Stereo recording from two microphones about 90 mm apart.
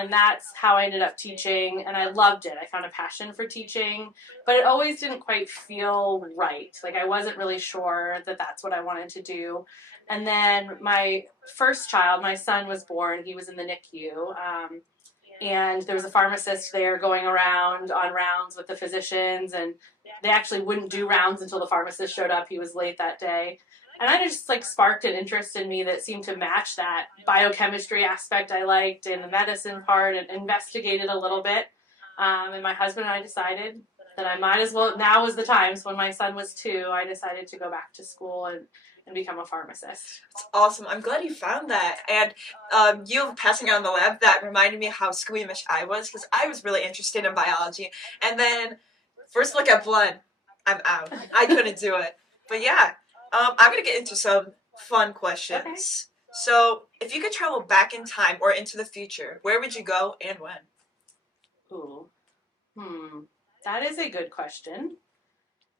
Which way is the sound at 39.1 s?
30° left (ahead or behind).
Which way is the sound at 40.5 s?
5° left (ahead or behind).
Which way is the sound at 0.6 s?
30° left (ahead or behind).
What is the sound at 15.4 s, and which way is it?
A woman's voice, 30° left (ahead or behind).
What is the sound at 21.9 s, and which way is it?
Speech, 30° left (ahead or behind).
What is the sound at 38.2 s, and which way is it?
Speech, 40° left (ahead or behind).